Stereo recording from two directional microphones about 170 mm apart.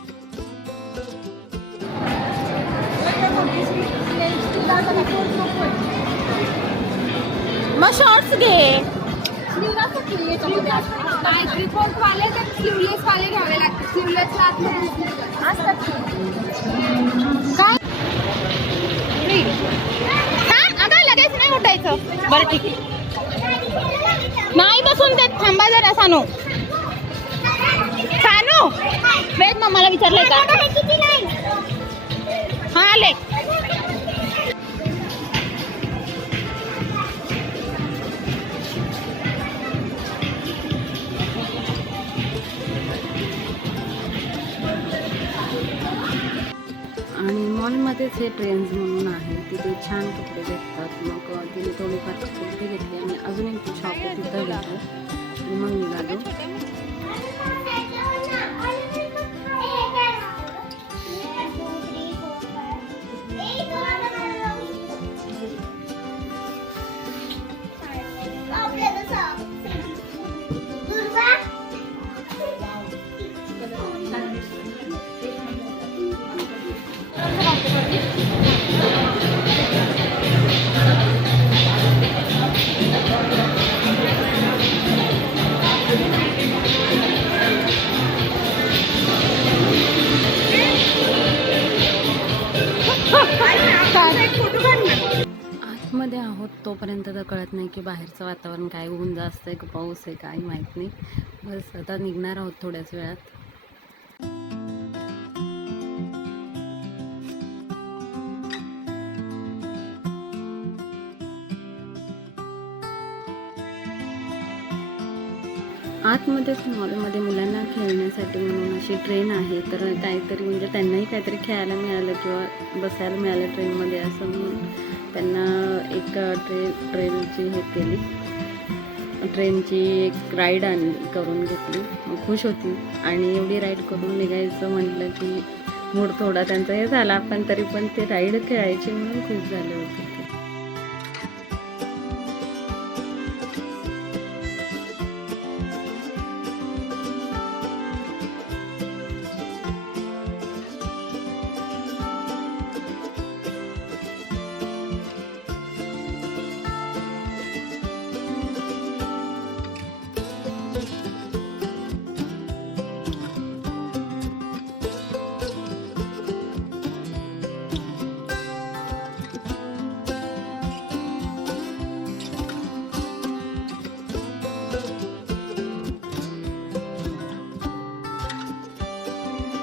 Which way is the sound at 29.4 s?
20° left (ahead or behind).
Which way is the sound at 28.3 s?
10° left (ahead or behind).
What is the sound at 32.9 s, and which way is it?
A child's voice, 5° left (ahead or behind).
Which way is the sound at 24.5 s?
30° left (ahead or behind).